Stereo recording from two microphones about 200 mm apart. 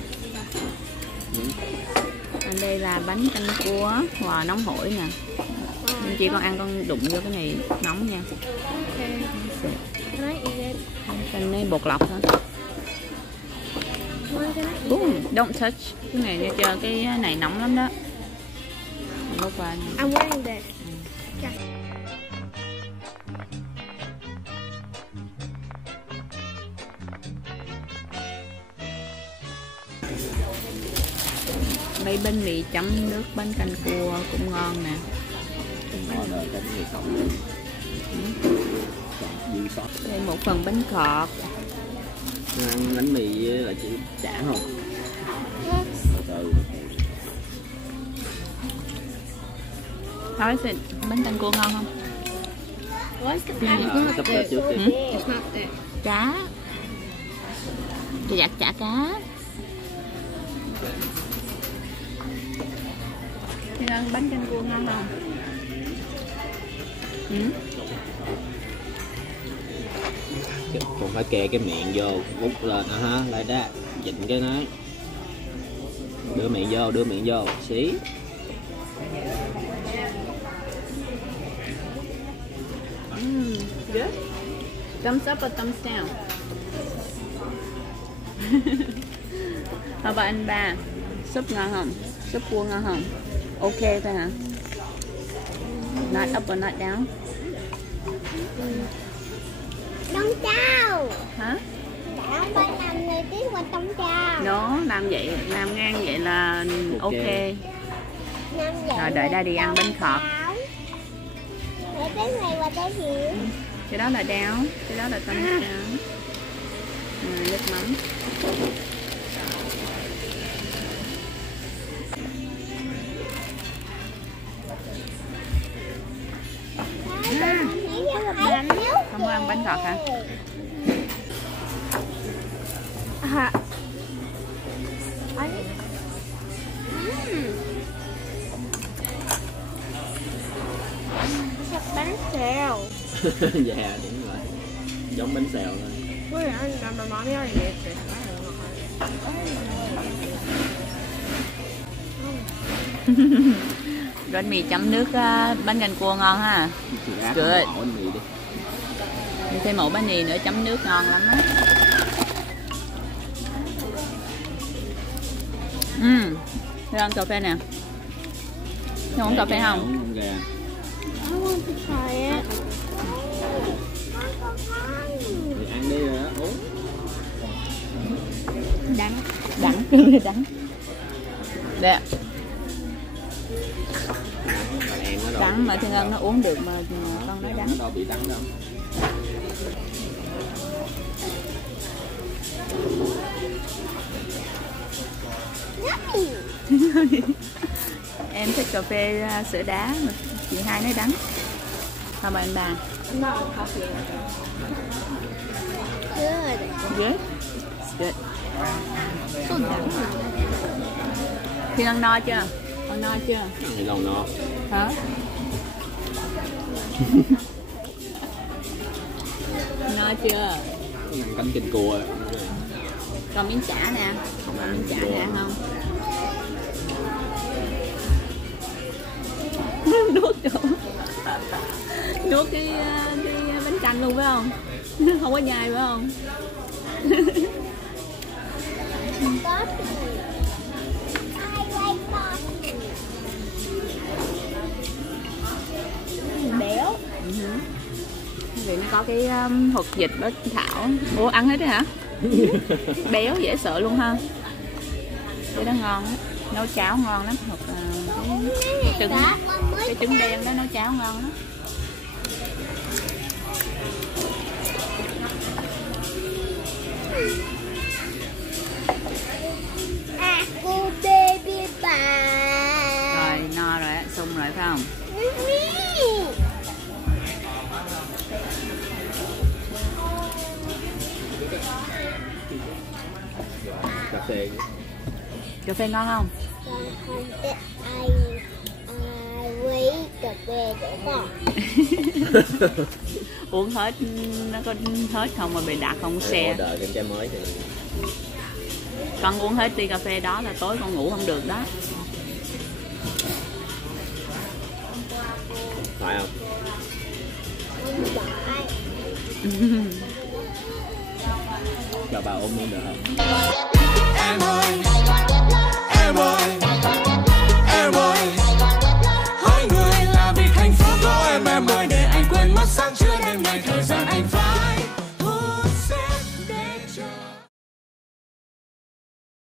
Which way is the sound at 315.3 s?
20° left (ahead or behind).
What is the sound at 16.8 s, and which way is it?
Speech, 5° left (ahead or behind).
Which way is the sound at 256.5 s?
15° left (ahead or behind).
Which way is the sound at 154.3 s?
15° right (ahead or behind).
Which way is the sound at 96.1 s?
15° right (ahead or behind).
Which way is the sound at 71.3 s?
35° right (ahead or behind).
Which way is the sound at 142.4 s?
5° right (ahead or behind).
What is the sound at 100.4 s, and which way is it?
Cutlery, 5° right (ahead or behind).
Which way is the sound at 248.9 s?
15° left (ahead or behind).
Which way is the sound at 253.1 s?
5° left (ahead or behind).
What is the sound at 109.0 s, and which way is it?
Cutlery, 10° right (ahead or behind).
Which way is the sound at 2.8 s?
20° left (ahead or behind).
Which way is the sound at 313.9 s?
Centre (ahead or behind).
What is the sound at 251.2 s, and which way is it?
A woman's voice, centre (ahead or behind).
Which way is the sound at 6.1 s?
10° left (ahead or behind).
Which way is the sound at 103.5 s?
25° right (ahead or behind).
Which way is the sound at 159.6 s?
20° right (ahead or behind).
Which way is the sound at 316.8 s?
20° left (ahead or behind).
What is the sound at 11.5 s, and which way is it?
Speech, 5° left (ahead or behind).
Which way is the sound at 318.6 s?
20° left (ahead or behind).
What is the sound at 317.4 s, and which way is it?
Music, centre (ahead or behind).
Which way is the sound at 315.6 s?
Centre (ahead or behind).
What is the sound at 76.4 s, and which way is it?
Speech, 35° right (ahead or behind).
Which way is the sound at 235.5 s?
20° left (ahead or behind).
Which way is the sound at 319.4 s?
Centre (ahead or behind).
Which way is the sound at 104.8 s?
Centre (ahead or behind).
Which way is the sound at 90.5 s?
Centre (ahead or behind).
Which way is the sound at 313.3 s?
20° left (ahead or behind).